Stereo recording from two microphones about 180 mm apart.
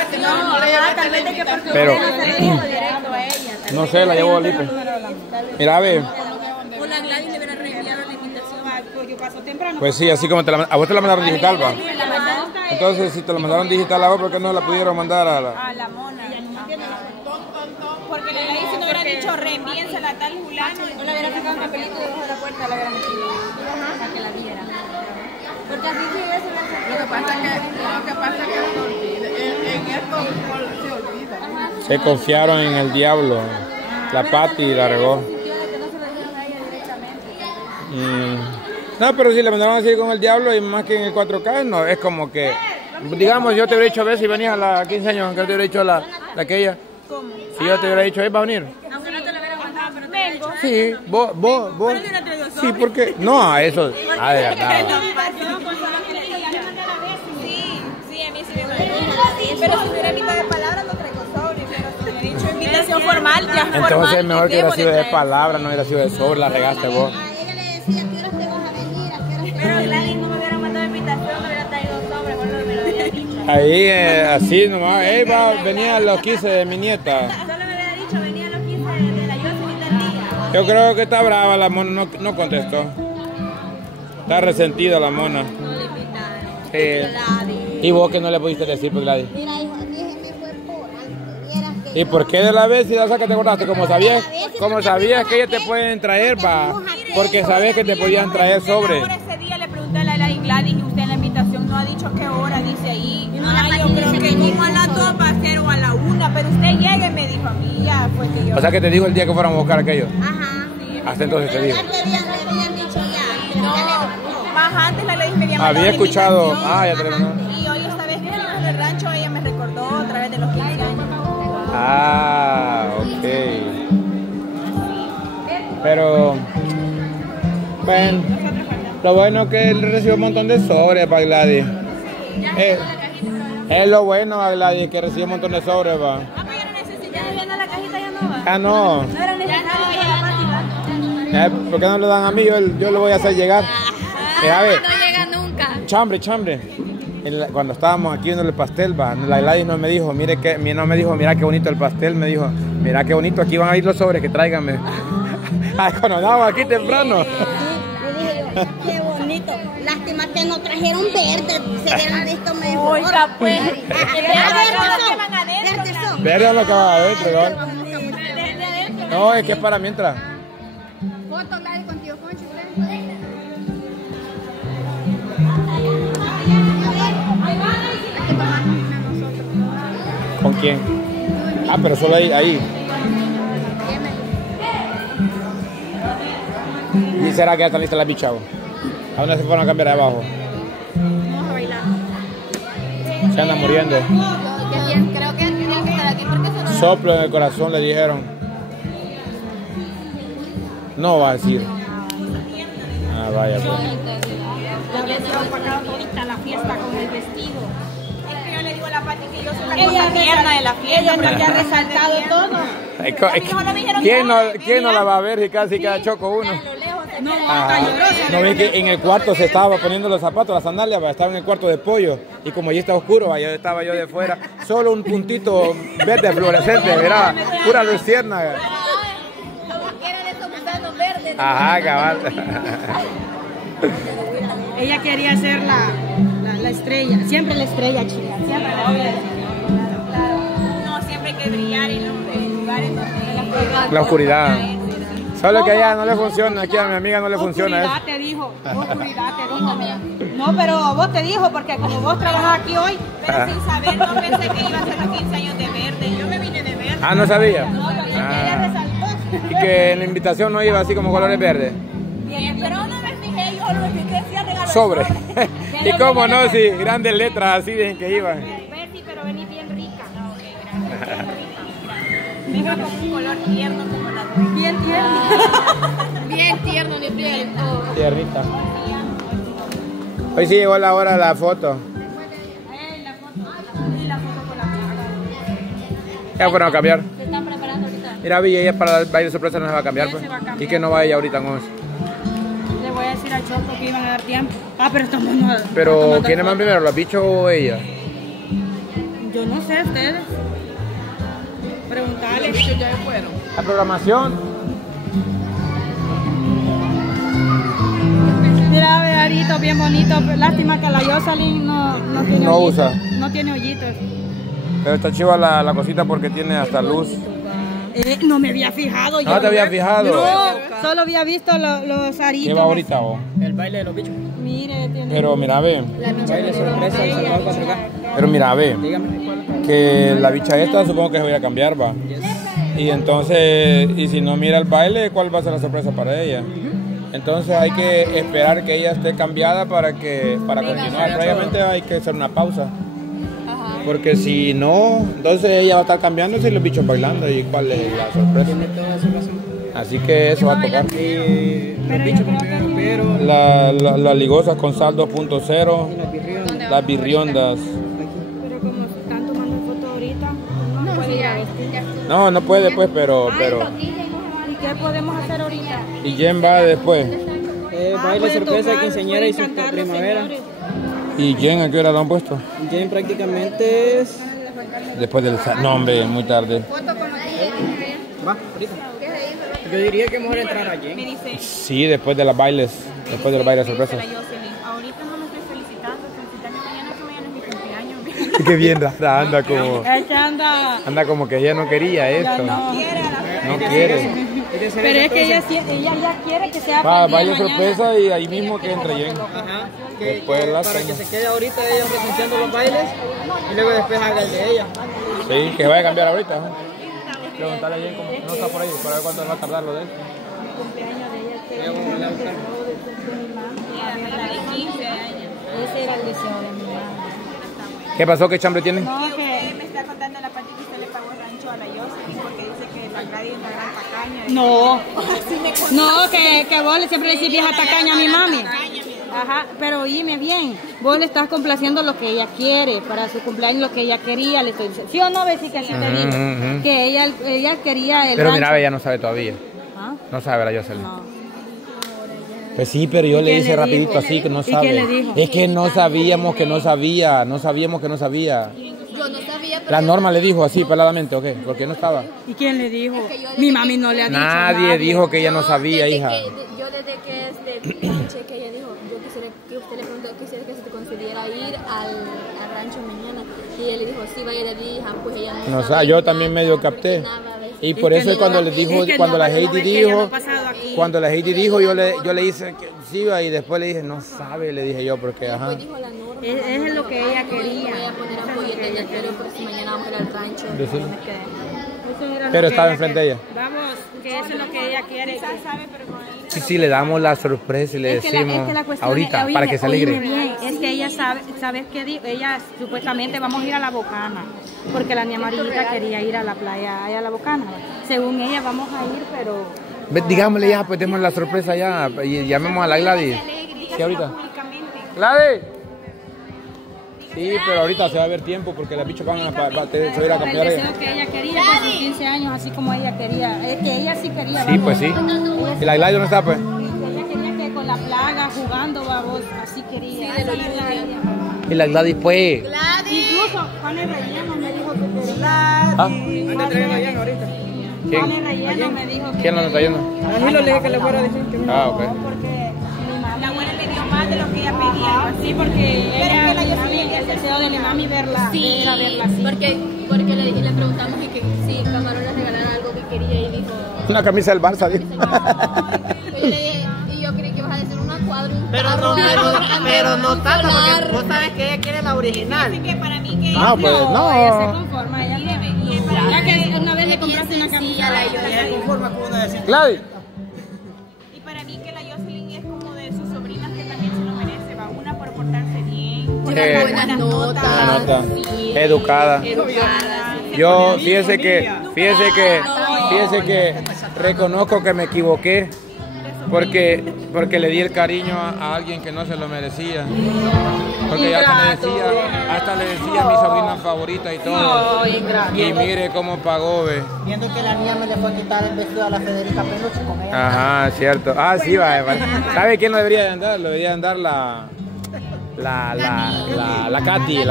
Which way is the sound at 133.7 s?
30° right (ahead or behind).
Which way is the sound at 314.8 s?
15° right (ahead or behind).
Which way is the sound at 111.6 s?
70° right (ahead or behind).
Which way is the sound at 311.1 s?
20° left (ahead or behind).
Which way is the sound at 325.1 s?
35° right (ahead or behind).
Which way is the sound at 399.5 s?
90° right.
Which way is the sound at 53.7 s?
10° left (ahead or behind).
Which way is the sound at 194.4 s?
20° right (ahead or behind).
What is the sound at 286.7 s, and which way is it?
A man's voice, 10° right (ahead or behind).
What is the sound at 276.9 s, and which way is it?
A man's voice, 30° right (ahead or behind).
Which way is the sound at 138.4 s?
25° right (ahead or behind).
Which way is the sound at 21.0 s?
35° right (ahead or behind).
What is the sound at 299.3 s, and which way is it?
Music, 55° left (ahead or behind).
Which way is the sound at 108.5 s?
15° right (ahead or behind).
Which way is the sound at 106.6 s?
10° left (ahead or behind).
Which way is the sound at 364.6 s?
10° left (ahead or behind).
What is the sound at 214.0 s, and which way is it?
Speech, 15° right (ahead or behind).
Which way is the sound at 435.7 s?
10° right (ahead or behind).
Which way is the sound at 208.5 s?
10° left (ahead or behind).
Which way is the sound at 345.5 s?
30° right (ahead or behind).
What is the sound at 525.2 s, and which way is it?
Music, 65° right (ahead or behind).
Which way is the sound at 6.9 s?
70° left (ahead or behind).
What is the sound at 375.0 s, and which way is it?
A man's voice, 35° right (ahead or behind).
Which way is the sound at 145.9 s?
25° right (ahead or behind).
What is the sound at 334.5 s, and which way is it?
A man's voice, 35° right (ahead or behind).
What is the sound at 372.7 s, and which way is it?
Speech, 75° right (ahead or behind).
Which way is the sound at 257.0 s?
15° right (ahead or behind).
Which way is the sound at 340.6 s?
40° right (ahead or behind).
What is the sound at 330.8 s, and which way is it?
Speech, 35° right (ahead or behind).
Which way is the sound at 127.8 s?
30° right (ahead or behind).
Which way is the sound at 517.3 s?
25° left (ahead or behind).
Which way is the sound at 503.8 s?
15° left (ahead or behind).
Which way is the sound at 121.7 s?
15° right (ahead or behind).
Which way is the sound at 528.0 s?
15° left (ahead or behind).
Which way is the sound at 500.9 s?
10° right (ahead or behind).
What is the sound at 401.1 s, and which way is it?
Speech, 90° right.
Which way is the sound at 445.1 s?
30° right (ahead or behind).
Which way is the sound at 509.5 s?
30° right (ahead or behind).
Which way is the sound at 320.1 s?
Centre (ahead or behind).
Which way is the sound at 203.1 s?
30° right (ahead or behind).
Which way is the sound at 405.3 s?
30° right (ahead or behind).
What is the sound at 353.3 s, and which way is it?
A man's voice, 35° right (ahead or behind).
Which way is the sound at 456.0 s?
30° right (ahead or behind).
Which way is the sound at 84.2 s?
40° right (ahead or behind).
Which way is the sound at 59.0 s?
80° right.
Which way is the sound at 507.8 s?
40° right (ahead or behind).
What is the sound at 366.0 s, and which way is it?
A man's voice, 35° right (ahead or behind).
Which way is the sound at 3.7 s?
35° right (ahead or behind).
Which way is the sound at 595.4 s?
15° right (ahead or behind).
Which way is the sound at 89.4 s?
25° right (ahead or behind).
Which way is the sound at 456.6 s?
15° right (ahead or behind).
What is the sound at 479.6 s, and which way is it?
A man's voice, 20° right (ahead or behind).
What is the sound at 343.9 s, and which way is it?
Speech, 50° right (ahead or behind).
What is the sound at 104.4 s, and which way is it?
Music, 70° left (ahead or behind).